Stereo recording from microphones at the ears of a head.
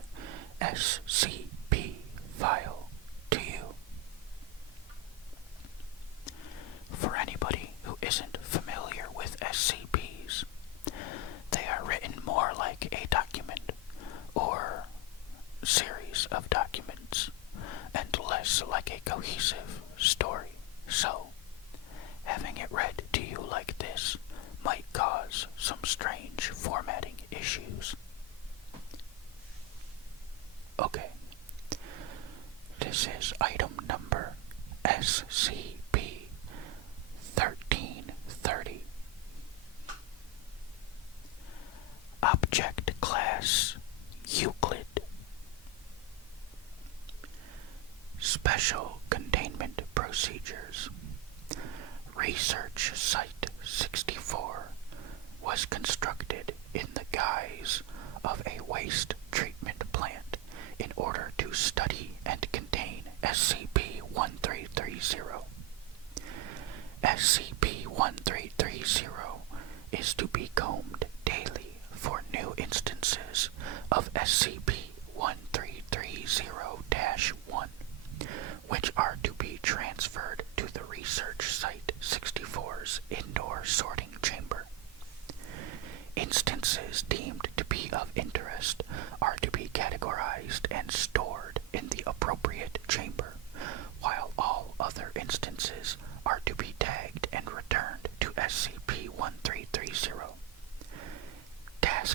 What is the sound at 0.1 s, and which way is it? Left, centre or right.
Whispering, right.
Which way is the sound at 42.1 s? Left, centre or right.
Left.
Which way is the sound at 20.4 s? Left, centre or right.
Left.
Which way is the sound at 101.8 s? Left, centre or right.
Right.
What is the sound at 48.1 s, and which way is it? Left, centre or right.
Whispering, right.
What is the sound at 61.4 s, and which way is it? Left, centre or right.
Whispering, right.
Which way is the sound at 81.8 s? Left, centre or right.
Right.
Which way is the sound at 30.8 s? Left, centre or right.
Right.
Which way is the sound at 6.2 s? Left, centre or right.
Left.